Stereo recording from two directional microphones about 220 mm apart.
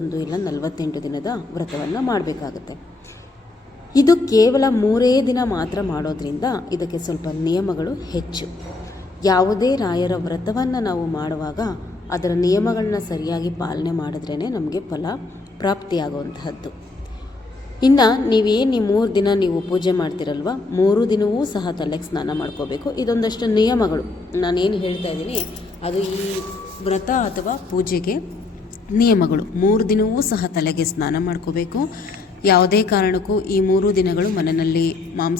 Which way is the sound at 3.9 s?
15° left (ahead or behind).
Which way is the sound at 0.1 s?
15° left (ahead or behind).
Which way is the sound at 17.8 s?
20° left (ahead or behind).